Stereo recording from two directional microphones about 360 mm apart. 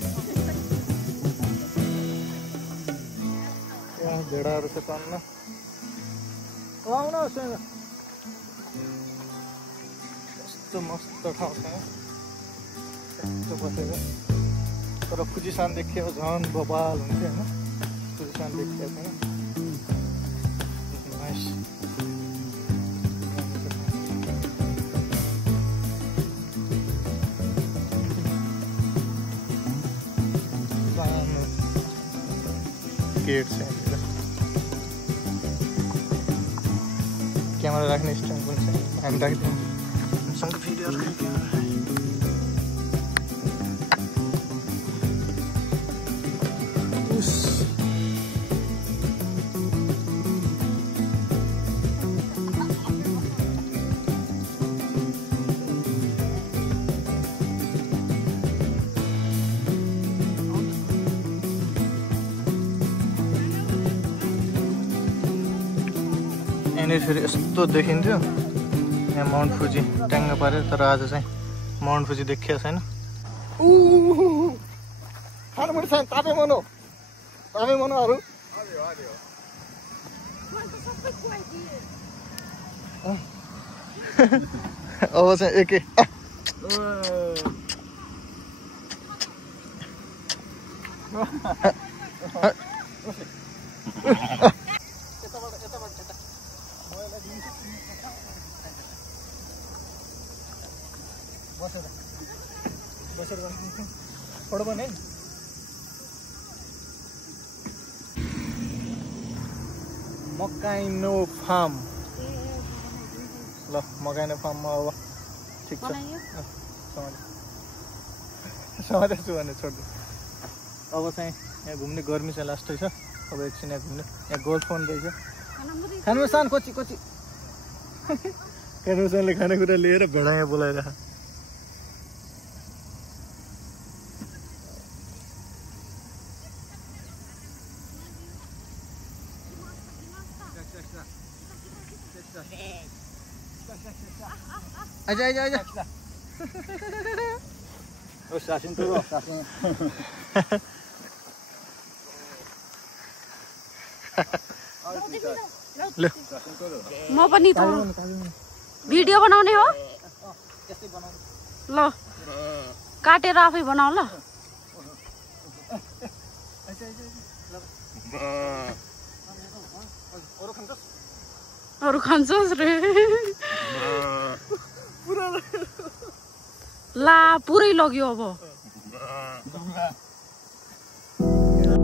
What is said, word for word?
Ya, beda harus setan lah. Kau nak saya? मस्त ठाउँ छ यस्तो बसेर तर फुजिसान देखियो झन् बबाल हुन्थ्यो हैन फुजिसान देखियो छैन नाइस गेट छ क्यामेरा राख्ने स्ट्यान्ड पनि छ हामी राख्दियौँ सँग भिडियो राख्दियौँ उस यहाँनिर फेरि यस्तो देखिन्थ्यो यहाँ माउन्ट फुजी ट्याङ्ग पार्यो तर आज चाहिँ माउन्ट फुजी देखिएको छैन तापे मनो तापे मनोहरू अब चाहिँ एकै बसेर बसेर फोटो बने मकाइनो फार्म ल मकाइनो फार्ममा अब ठिक छ समातेछु भने छोड्दै अब चाहिँ यहाँ घुम्ने गर्मी चाहिँ लास्टै छ अब एकछिन यहाँ घुम्ने यहाँ गोल्फ फोन रहेछ खानुसान कोची कोची खानुसानले खानेकुरा लिएर भेडा यहाँ बोलाइरह आजा आजा आजा ओ सासिन तो सासिन म पनि त भिडियो बनाउने हो ल काटेर आफै बनाऊ ल अरु खान्छस् रे ला पुरै लग्यो अब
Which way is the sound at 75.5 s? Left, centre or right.
Centre.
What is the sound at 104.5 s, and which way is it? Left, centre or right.
Speech, centre.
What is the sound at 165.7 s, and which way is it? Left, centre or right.
Speech, centre.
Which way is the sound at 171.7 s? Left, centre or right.
Centre.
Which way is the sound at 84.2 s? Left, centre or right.
Left.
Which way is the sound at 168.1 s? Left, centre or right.
Centre.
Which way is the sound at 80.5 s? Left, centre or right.
Left.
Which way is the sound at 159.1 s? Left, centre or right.
Centre.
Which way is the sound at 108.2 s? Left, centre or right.
Centre.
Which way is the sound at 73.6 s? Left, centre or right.
Right.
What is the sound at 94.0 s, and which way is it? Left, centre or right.
Speech, centre.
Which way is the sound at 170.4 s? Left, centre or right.
Centre.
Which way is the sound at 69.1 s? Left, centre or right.
Centre.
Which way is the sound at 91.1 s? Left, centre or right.
Centre.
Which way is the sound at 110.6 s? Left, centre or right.
Centre.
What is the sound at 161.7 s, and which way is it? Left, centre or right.
Sheep, centre.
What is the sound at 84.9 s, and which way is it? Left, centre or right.
Speech, centre.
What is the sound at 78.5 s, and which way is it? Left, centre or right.
Vehicle, left.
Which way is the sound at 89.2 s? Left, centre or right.
Centre.